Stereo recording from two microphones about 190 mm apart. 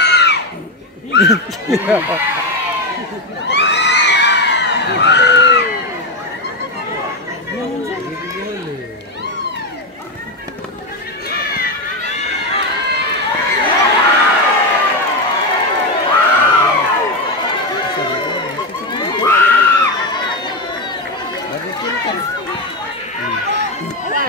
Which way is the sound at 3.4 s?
65° left (ahead or behind).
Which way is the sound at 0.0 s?
65° left (ahead or behind).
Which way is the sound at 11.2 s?
55° left (ahead or behind).